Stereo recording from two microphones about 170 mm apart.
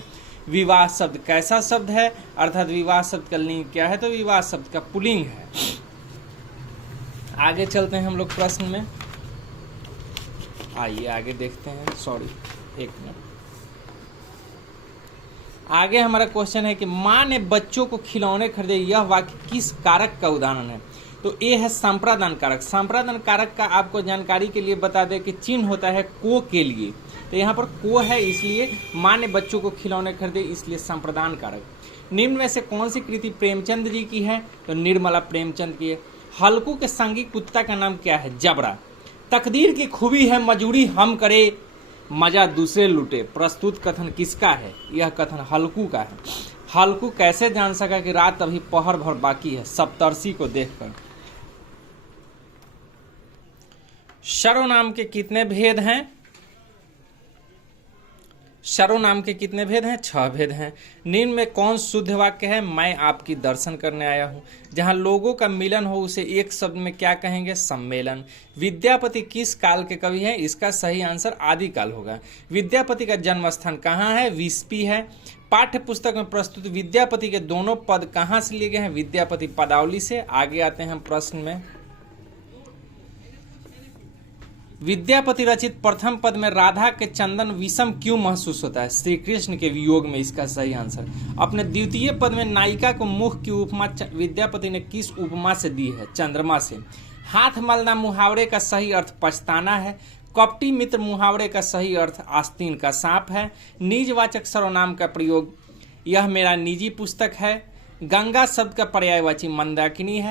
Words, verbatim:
विवाह शब्द कैसा शब्द है, अर्थात विवाह शब्द का लिंग क्या है, तो विवाह शब्द का पुल्लिंग है। आगे चलते हैं हम लोग प्रश्न में, आइए आगे देखते हैं। सॉरी एक मिनट, आगे हमारा क्वेश्चन है कि माँ ने बच्चों को खिलौने खरीदे, यह वाक्य किस कारक का उदाहरण है। तो ये है संप्रादान कारक। संप्रादान कारक का आपको जानकारी के लिए बता दें कि चिन्ह होता है को के लिए, तो यहाँ पर को है, इसलिए माँ ने बच्चों को खिलौने खरीदे, इसलिए संप्रदान कारक। निम्न में से कौन सी कृति प्रेमचंद जी की है, तो निर्मला प्रेमचंद की है। हल्कू के संगी कुत्ता का नाम क्या है, जबरा। तकदीर की खूबी है मजूरी हम करे, मजा दूसरे लूटे। प्रस्तुत कथन किसका है, यह कथन हल्कू का है। हल्कू कैसे जान सका कि रात अभी पहर भर बाकी है, सप्तर्षि को देखकर। सर्वनाम के कितने भेद हैं, सर्वनाम के कितने भेद हैं, छह भेद हैं। निम्न में कौन शुद्ध वाक्य है, मैं आपकी दर्शन करने आया हूं। जहां लोगों का मिलन हो उसे एक शब्द में क्या कहेंगे, सम्मेलन। विद्यापति किस काल के कवि हैं, इसका सही आंसर आदिकाल होगा। विद्यापति का जन्म स्थान कहाँ है, विस्पी है। पाठ्य पुस्तक में प्रस्तुत विद्यापति के दोनों पद कहाँ से लिए गए हैं, विद्यापति पदावली से। आगे आते हैं हम प्रश्न में। विद्यापति रचित प्रथम पद में राधा के चंदन विषम क्यों महसूस होता है, श्री कृष्ण के वियोग में, इसका सही आंसर। अपने द्वितीय पद में नायिका को मुख की उपमा विद्यापति ने किस उपमा से दी है, चंद्रमा से। हाथ मलना मुहावरे का सही अर्थ पछताना है। कपटी मित्र मुहावरे का सही अर्थ आस्तीन का सांप है। निजवाचक सर्वनाम का प्रयोग, यह मेरा निजी पुस्तक है। गंगा शब्द का पर्यायवाची मंदाकिनी है।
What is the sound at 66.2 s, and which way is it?
Speech, 40° right (ahead or behind).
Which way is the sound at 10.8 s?
40° right (ahead or behind).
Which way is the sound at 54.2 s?
40° right (ahead or behind).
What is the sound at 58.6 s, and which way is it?
Speech, 40° right (ahead or behind).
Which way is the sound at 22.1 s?
35° right (ahead or behind).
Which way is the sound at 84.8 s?
35° right (ahead or behind).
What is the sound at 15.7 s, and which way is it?
Speech, 35° right (ahead or behind).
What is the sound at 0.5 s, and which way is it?
Speech, 45° right (ahead or behind).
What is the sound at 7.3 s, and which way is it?
Speech, 45° right (ahead or behind).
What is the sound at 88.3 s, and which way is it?
Speech, 30° right (ahead or behind).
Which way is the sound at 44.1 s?
30° right (ahead or behind).